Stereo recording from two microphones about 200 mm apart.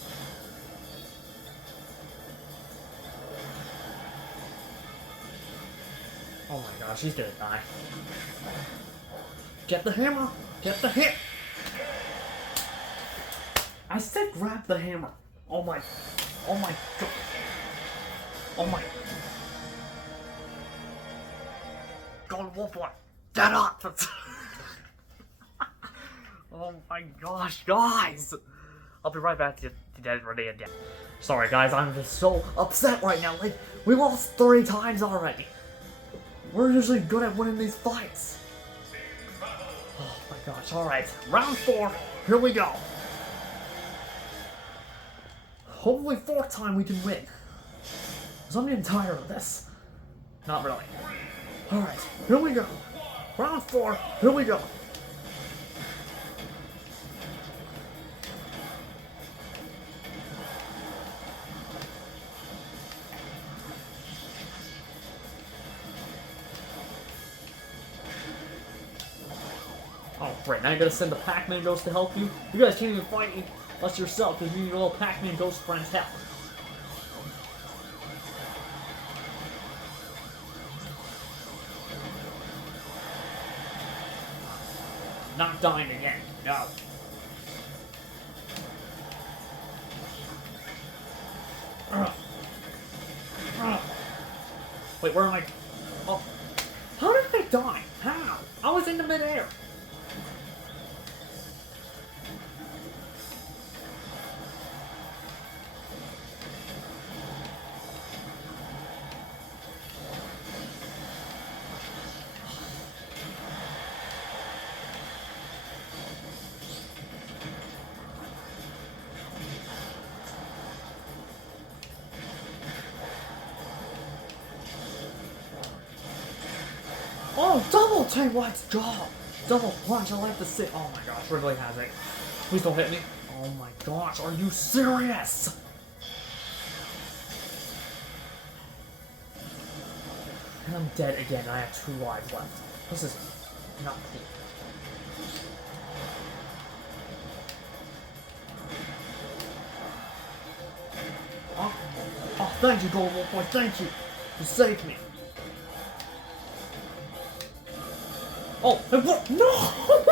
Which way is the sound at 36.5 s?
15° right (ahead or behind).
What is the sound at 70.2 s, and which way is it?
Speech, 15° right (ahead or behind).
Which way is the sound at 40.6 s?
Centre (ahead or behind).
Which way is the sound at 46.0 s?
15° right (ahead or behind).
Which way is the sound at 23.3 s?
Centre (ahead or behind).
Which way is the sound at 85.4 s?
25° right (ahead or behind).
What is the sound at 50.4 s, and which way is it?
Speech, 15° right (ahead or behind).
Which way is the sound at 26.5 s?
5° left (ahead or behind).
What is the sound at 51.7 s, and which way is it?
Speech, 15° right (ahead or behind).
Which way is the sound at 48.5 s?
15° right (ahead or behind).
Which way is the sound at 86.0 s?
25° right (ahead or behind).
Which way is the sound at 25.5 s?
15° right (ahead or behind).